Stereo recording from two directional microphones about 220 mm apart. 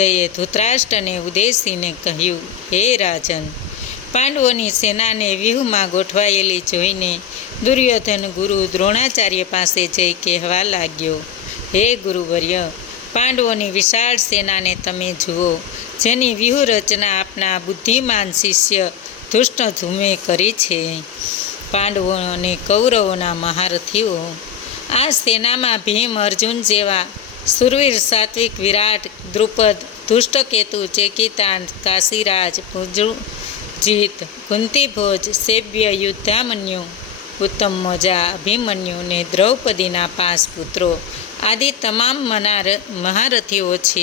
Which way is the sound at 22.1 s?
30° left (ahead or behind).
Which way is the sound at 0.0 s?
30° left (ahead or behind).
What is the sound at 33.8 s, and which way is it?
Speech, 25° left (ahead or behind).